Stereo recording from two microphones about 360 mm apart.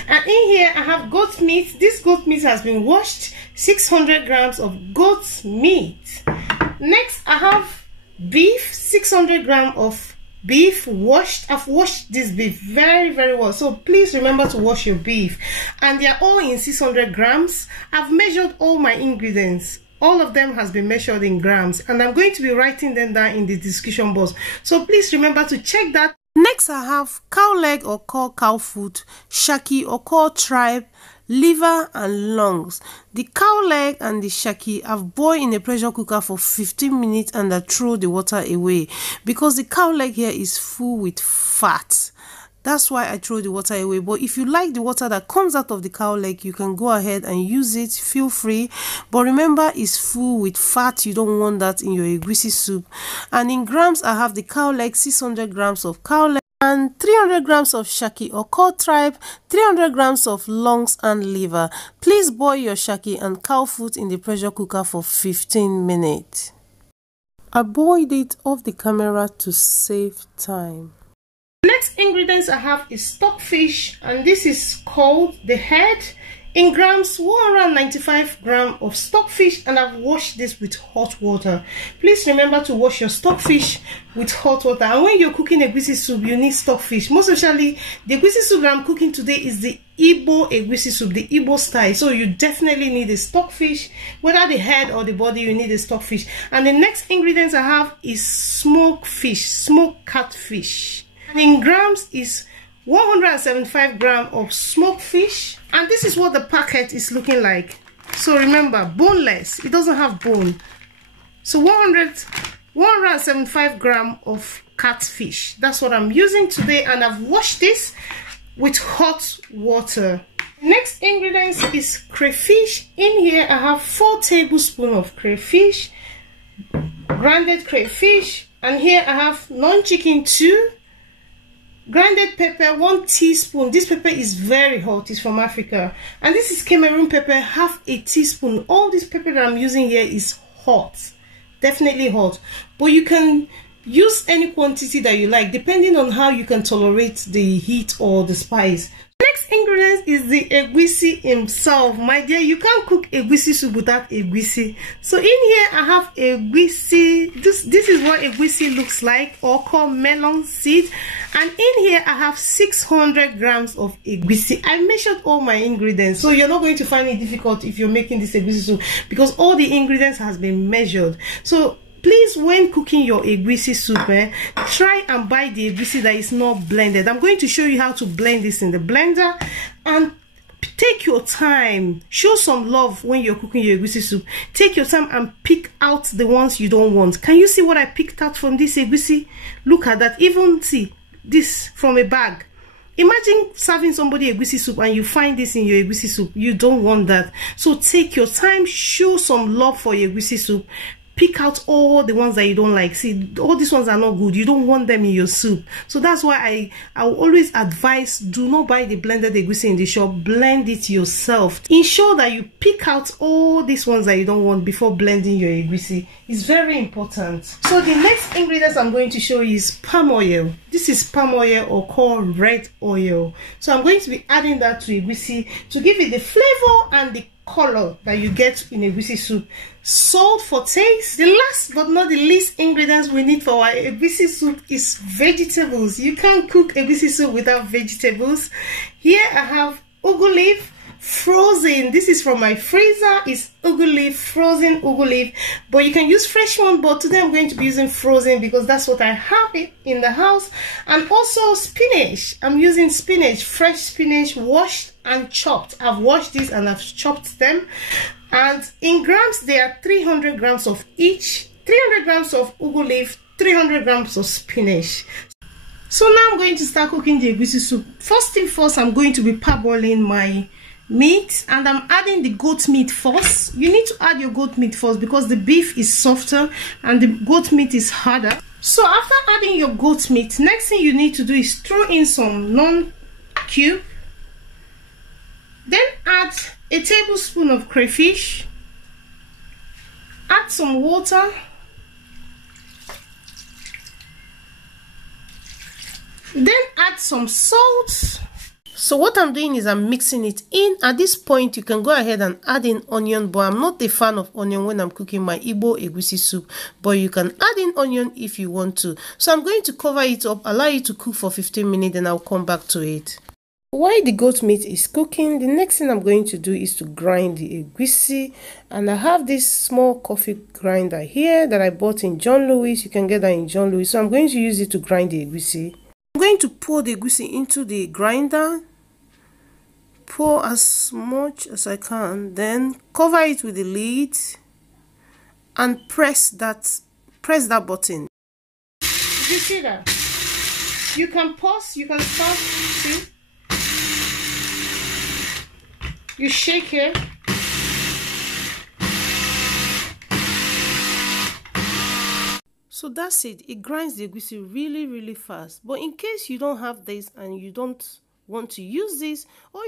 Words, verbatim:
And in here I have goat meat. This goat meat has been washed, six hundred grams of goat meat. Next I have beef, six hundred grams of beef washed. I've washed this beef very very well, so please remember to wash your beef. And they are all in six hundred grams. I've measured all my ingredients. All of them has been measured in grams, and I'm going to be writing them down in the description box, so please remember to check that. Next I have cow leg or called cow foot, shaki or called tripe, liver and lungs. The cow leg and the shaki I've boiled in a pressure cooker for fifteen minutes and I throw the water away because the cow leg here is full with fat. That's why I throw the water away. But if you like the water that comes out of the cow leg, you can go ahead and use it, feel free. But remember, it's full with fat. You don't want that in your egusi soup. And in grams, I have the cow leg, six hundred grams of cow leg, and three hundred grams of shaki or cod tripe, three hundred grams of lungs and liver. Please boil your shaki and cow foot in the pressure cooker for fifteen minutes. I boiled it off the camera to save time. Next ingredients I have is stockfish, and this is called the head. In grams, one hundred ninety-five grams of stockfish, and I've washed this with hot water. Please remember to wash your stockfish with hot water. And when you're cooking egusi soup, you need stockfish. Most especially, the egusi soup that I'm cooking today is the Igbo egusi soup, the Igbo style. So you definitely need a stockfish, whether the head or the body, you need a stockfish. And the next ingredients I have is smoked fish, smoked catfish. And in grams is one hundred seventy-five grams of smoked fish, and this is what the packet is looking like. So remember, boneless, it doesn't have bone. So one hundred, one hundred seventy-five grams of catfish, that's what I'm using today, and I've washed this with hot water. Next ingredients is crayfish. In here I have four tablespoons of crayfish, grounded crayfish, and here I have non-chicken too. Grounded pepper, one teaspoon. This pepper is very hot, it's from Africa. And this is Cameroon pepper, half a teaspoon. All this pepper that I'm using here is hot, definitely hot. But you can use any quantity that you like, depending on how you can tolerate the heat or the spice. Next ingredient is the egusi himself. My dear, you can't cook egusi soup without egusi. So in here I have egusi. This this is what egusi looks like, or called melon seed. And in here I have six hundred grams of egusi. I measured all my ingredients, so you're not going to find it difficult if you're making this egusi soup, because all the ingredients has been measured. So please, when cooking your egusi soup, eh, try and buy the egusi that is not blended. I'm going to show you how to blend this in the blender, and take your time. Show some love when you're cooking your egusi soup. Take your time and pick out the ones you don't want. Can you see what I picked out from this egusi? Look at that. Even see this from a bag. Imagine serving somebody egusi soup and you find this in your egusi soup. You don't want that. So take your time, show some love for your egusi soup. Pick out all the ones that you don't like. See, all these ones are not good. You don't want them in your soup. So that's why I, I will always advise, do not buy the blended egusi in the shop. Blend it yourself. Ensure that you pick out all these ones that you don't want before blending your egusi. It's very important. So the next ingredients I'm going to show you is palm oil. This is palm oil, or called red oil. So I'm going to be adding that to egusi to give it the flavor and the color that you get in egusi soup. Salt for taste. The last but not the least ingredients we need for our egusi soup is vegetables. You can't cook egusi soup without vegetables. Here I have ugu leaf, frozen. This is from my freezer. It's ugu leaf, frozen ugu leaf, but you can use fresh one, but today I'm going to be using frozen because that's what I have it in the house. And also spinach. I'm using spinach, fresh spinach, washed and chopped. I've washed this and I've chopped them, and in grams there are three hundred grams of each. Three hundred grams of ugu leaf, three hundred grams of spinach. So now I'm going to start cooking the egusi soup. First thing first, I'm going to be parboiling my meat, and I'm adding the goat meat first. You need to add your goat meat first because the beef is softer and the goat meat is harder. So after adding your goat meat, next thing you need to do is throw in some non-cube. Then add a tablespoon of crayfish. Add some water. Then add some salt. So what I'm doing is I'm mixing it in. At this point, you can go ahead and add in onion, but I'm not a fan of onion when I'm cooking my Igbo egusi soup, but you can add in onion if you want to. So I'm going to cover it up, allow it to cook for fifteen minutes, and I'll come back to it. While the goat meat is cooking, the next thing I'm going to do is to grind the egusi, and I have this small coffee grinder here that I bought in John Lewis. You can get that in John Lewis. So I'm going to use it to grind the egusi. I'm going to pour the egusi into the grinder. Pour as much as I can, then cover it with the lid and press that press that button. Did you see that? You can pause, you can stop. See? You shake it. So that's it. It grinds the egusi really, really fast. But in case you don't have this and you don't want to use this, or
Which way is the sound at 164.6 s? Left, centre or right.
Centre.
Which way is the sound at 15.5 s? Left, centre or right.
Right.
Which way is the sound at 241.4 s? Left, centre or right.
Right.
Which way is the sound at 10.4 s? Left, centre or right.
Centre.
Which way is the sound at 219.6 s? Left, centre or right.
Right.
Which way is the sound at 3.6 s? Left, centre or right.
Centre.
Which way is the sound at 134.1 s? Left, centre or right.
Right.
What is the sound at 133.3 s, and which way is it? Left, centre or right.
A woman's voice, right.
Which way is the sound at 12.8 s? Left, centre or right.
Right.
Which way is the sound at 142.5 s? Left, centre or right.
Centre.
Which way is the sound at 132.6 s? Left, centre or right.
Centre.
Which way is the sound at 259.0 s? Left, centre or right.
Right.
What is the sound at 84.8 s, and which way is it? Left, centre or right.
A woman's voice, centre.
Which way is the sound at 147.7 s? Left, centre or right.
Centre.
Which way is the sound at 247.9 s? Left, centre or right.
Centre.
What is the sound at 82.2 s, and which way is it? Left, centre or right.
A woman's voice, centre.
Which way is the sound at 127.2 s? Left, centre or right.
Right.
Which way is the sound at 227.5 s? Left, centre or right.
Right.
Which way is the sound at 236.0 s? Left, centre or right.
Centre.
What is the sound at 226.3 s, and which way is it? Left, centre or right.
Speech, centre.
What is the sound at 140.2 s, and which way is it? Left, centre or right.
Speech, centre.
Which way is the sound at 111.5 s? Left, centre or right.
Right.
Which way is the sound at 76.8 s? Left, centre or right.
Centre.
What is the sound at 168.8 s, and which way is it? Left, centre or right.
A woman's voice, centre.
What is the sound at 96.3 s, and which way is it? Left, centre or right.
Speech, centre.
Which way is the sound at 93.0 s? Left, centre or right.
Right.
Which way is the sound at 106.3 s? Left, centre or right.
Right.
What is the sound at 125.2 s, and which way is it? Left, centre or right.
Speech, right.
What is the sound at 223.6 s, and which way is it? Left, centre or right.
Speech, centre.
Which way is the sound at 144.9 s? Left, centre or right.
Centre.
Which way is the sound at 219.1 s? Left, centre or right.
Right.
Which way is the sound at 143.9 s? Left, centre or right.
Centre.